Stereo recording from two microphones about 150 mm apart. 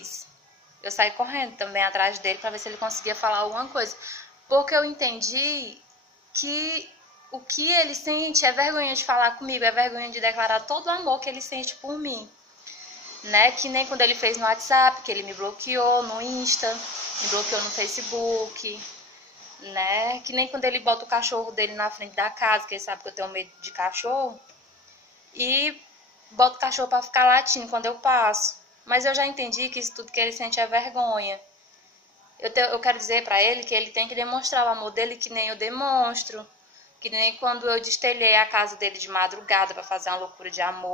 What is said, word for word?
Eu saí correndo também atrás dele para ver se ele conseguia falar alguma coisa. Porque eu entendi que o que ele sente é vergonha de falar comigo, é vergonha de declarar todo o amor que ele sente por mim. Né? Que nem quando ele fez no WhatsApp, que ele me bloqueou no Insta, me bloqueou no Facebook, né? Que nem quando ele bota o cachorro dele na frente da casa, que ele sabe que eu tenho medo de cachorro, e bota o cachorro pra ficar latindo quando eu passo. Mas eu já entendi que isso tudo que ele sente é vergonha. Eu, te, eu quero dizer pra ele que ele tem que demonstrar o amor dele que nem eu demonstro. Que nem quando eu destelhei a casa dele de madrugada pra fazer uma loucura de amor.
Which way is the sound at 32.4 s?
15° right (ahead or behind).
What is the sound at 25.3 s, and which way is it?
A woman's voice, 15° right (ahead or behind).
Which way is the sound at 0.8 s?
15° right (ahead or behind).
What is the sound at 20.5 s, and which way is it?
A woman's voice, 20° right (ahead or behind).